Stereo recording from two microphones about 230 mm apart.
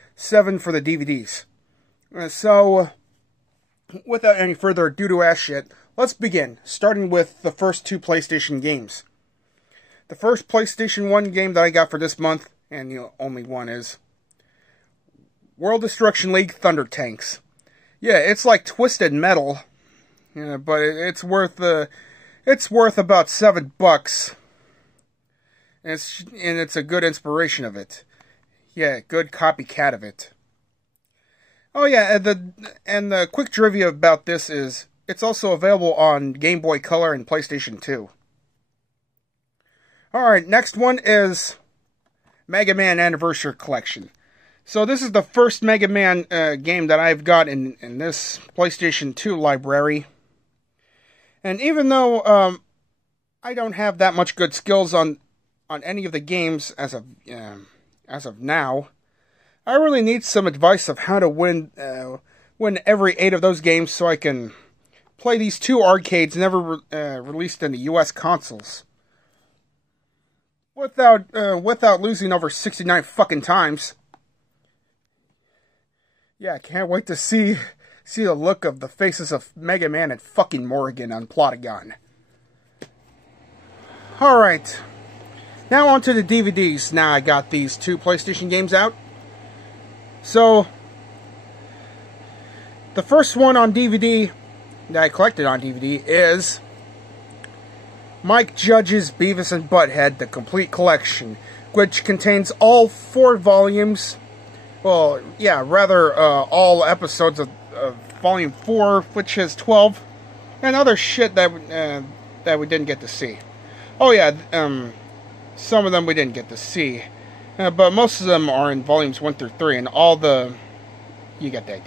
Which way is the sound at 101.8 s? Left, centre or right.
Centre.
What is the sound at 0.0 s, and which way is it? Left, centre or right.
Speech, centre.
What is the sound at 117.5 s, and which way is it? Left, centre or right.
Speech, centre.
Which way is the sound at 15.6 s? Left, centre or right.
Centre.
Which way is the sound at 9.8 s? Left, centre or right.
Centre.